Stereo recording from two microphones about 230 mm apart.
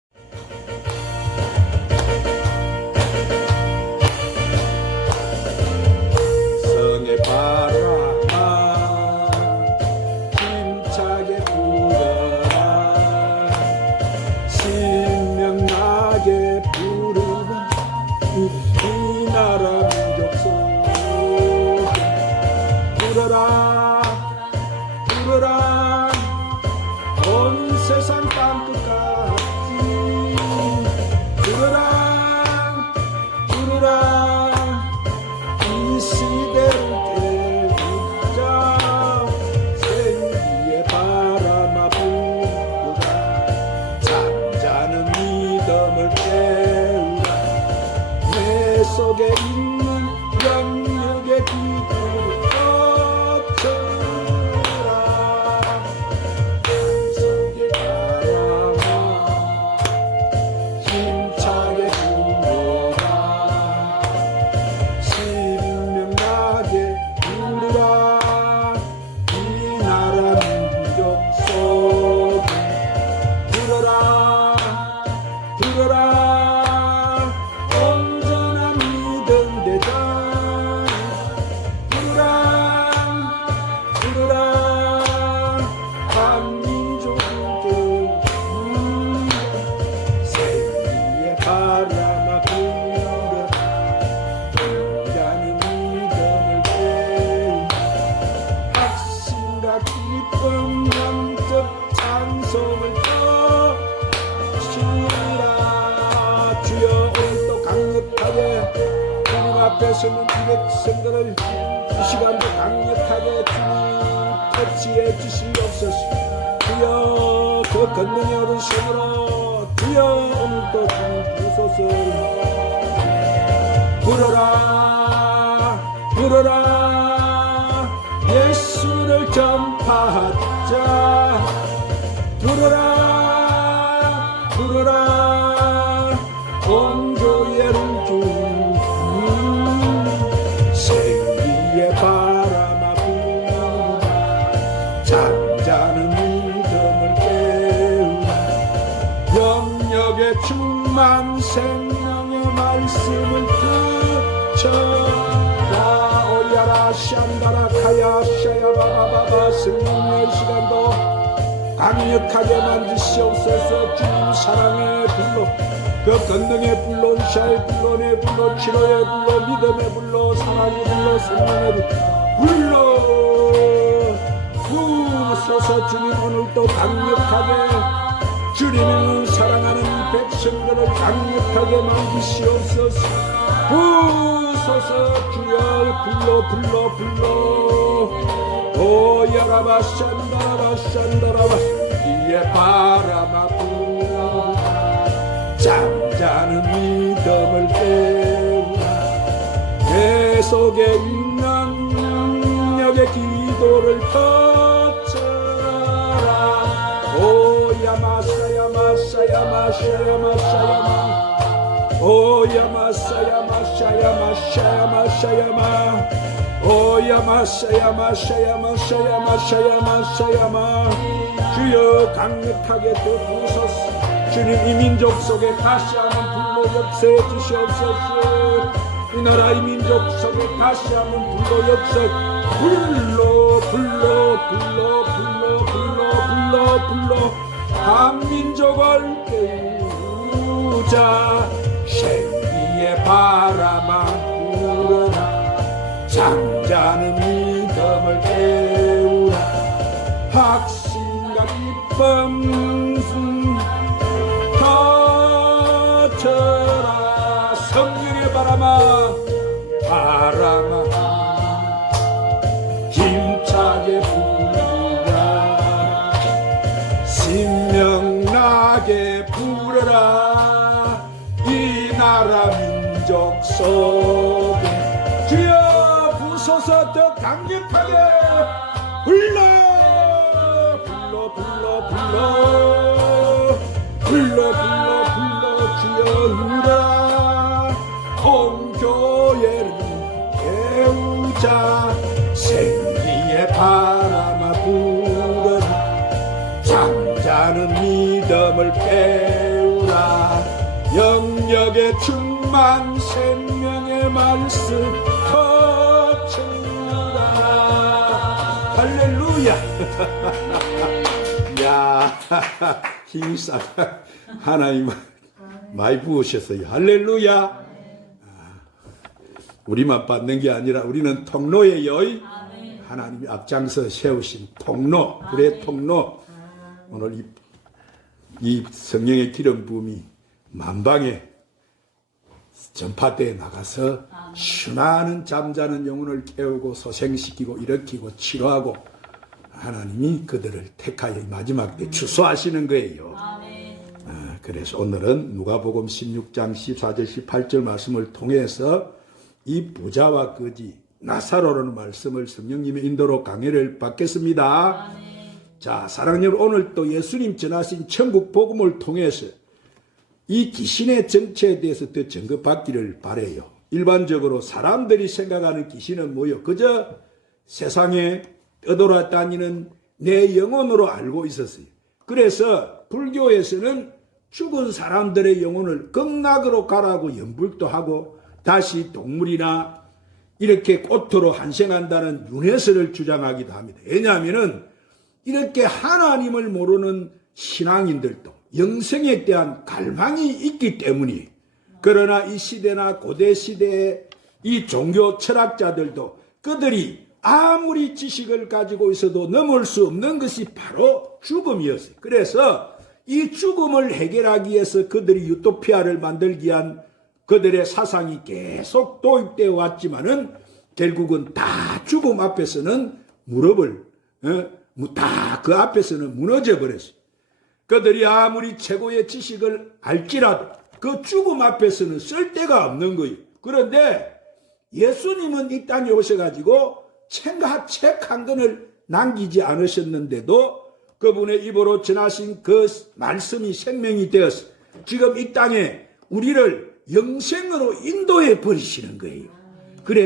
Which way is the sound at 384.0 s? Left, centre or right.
Left.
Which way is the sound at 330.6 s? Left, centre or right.
Left.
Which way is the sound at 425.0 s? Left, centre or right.
Left.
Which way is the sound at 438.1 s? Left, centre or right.
Left.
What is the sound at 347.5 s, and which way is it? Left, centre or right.
Speech, left.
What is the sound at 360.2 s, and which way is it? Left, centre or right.
Speech, left.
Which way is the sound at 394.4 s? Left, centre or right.
Left.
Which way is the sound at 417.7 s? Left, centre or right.
Left.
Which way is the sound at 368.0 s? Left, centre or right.
Left.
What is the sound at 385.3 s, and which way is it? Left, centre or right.
A man's voice, left.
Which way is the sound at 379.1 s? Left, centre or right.
Left.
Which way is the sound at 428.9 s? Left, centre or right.
Left.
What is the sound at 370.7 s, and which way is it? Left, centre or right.
A man's voice, left.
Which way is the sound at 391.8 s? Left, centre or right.
Left.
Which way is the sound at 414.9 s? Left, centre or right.
Left.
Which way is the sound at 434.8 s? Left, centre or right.
Left.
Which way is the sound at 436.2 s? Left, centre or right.
Left.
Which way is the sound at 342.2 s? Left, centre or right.
Left.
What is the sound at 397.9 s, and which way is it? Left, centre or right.
Speech, left.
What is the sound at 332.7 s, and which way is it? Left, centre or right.
Speech, left.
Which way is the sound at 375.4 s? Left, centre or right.
Left.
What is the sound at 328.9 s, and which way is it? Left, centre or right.
Speech, left.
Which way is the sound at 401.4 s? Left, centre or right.
Left.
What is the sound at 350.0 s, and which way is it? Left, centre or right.
Speech, left.